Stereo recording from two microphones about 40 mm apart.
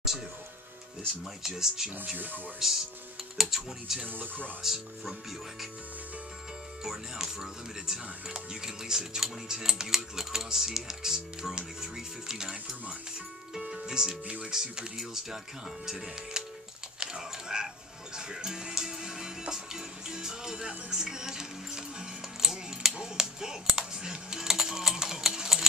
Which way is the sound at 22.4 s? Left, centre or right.
Centre.